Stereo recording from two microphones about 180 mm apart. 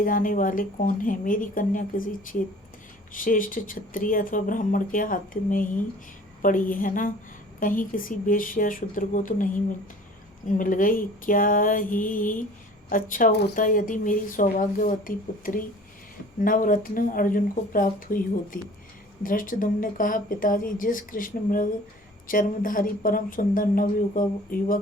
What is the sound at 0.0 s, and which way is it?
Speech, 50° left (ahead or behind).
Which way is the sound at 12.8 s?
50° left (ahead or behind).